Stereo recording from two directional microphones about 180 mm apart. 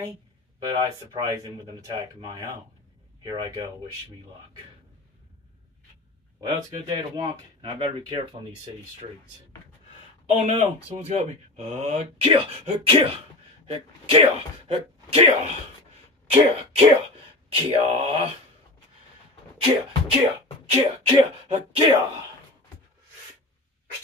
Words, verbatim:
but I surprise him with an attack of my own. Here I go, wish me luck. Well, it's a good day to walk, and I better be careful on these city streets. Oh no, someone's got me. Uh, kill, uh, kill, uh, kill, uh, kill, kill, kill, kill, kill, kill, kill, kill, uh, kill.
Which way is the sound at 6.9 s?
30° right (ahead or behind).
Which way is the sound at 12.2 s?
30° right (ahead or behind).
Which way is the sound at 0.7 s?
20° right (ahead or behind).